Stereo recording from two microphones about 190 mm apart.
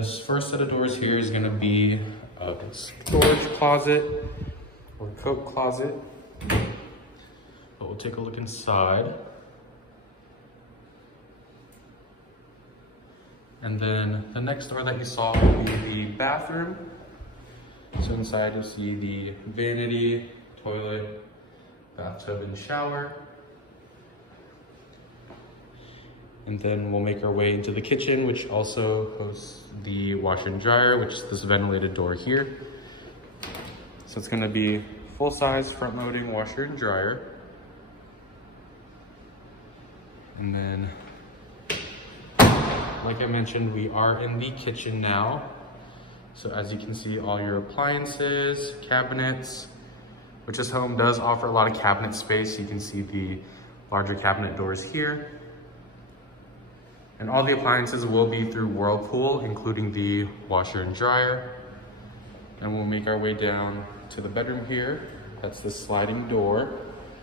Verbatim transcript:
This first set of doors here is going to be a storage closet or coat closet. But we'll take a look inside. And then the next door that you saw will be the bathroom. So inside you'll see the vanity, toilet, bathtub, and shower. And then we'll make our way into the kitchen, which also hosts the washer and dryer, which is this ventilated door here. So it's gonna be full-size front-loading washer and dryer. And then, like I mentioned, we are in the kitchen now. So as you can see, all your appliances, cabinets, which this home does offer a lot of cabinet space. You can see the larger cabinet doors here. And all the appliances will be through Whirlpool, including the washer and dryer. And we'll make our way down to the bedroom here. That's the sliding door.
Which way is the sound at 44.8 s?
35° left (ahead or behind).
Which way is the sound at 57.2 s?
15° left (ahead or behind).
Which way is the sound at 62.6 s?
25° left (ahead or behind).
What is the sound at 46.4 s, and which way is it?
A man's voice, 25° left (ahead or behind).